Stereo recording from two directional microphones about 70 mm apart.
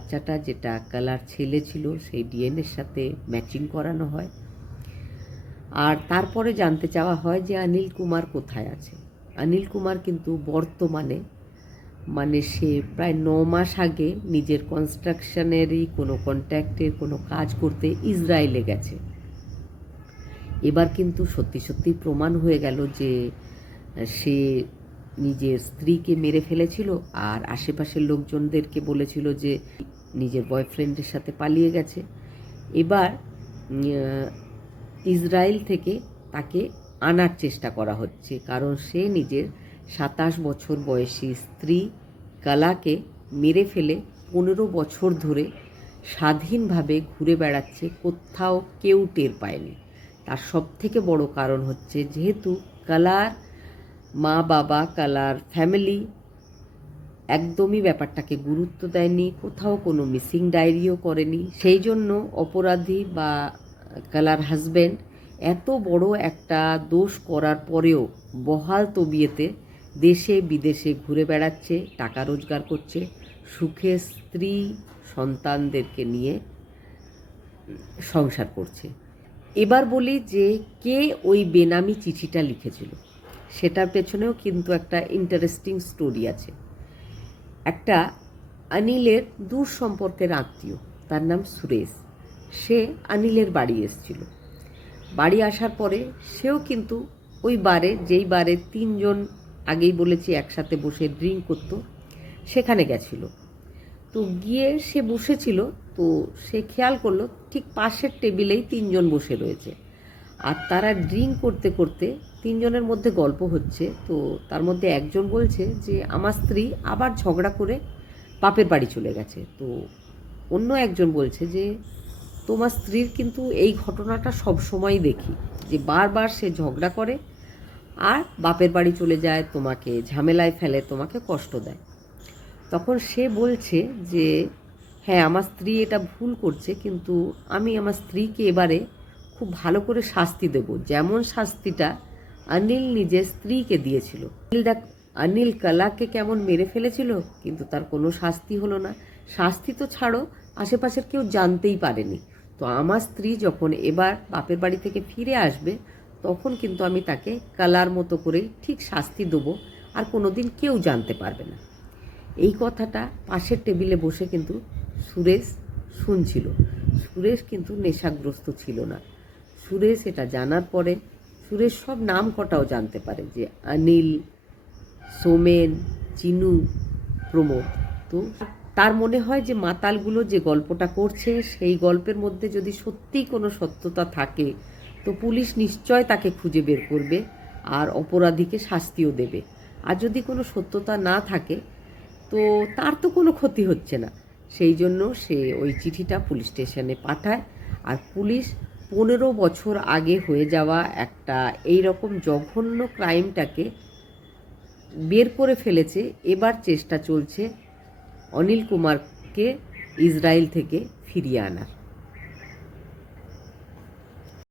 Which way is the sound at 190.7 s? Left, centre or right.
Right.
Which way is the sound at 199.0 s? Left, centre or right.
Right.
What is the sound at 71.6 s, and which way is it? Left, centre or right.
A woman's voice, right.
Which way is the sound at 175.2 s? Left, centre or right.
Right.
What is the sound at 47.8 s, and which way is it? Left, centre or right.
Speech, right.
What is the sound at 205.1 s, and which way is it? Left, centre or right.
Speech, right.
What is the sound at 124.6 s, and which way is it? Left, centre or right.
Speech, right.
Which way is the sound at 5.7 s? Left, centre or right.
Right.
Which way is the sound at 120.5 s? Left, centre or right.
Right.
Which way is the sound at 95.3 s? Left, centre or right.
Right.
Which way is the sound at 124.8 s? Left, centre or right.
Centre.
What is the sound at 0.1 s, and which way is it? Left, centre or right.
Speech, right.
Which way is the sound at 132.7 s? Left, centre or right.
Centre.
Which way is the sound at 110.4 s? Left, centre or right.
Right.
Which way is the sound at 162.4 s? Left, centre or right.
Right.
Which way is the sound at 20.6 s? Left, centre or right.
Right.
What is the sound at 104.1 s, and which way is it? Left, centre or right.
A woman's voice, right.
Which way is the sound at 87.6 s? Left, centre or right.
Right.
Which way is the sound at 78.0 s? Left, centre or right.
Right.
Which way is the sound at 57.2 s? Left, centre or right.
Centre.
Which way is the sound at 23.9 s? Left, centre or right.
Right.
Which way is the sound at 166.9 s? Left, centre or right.
Right.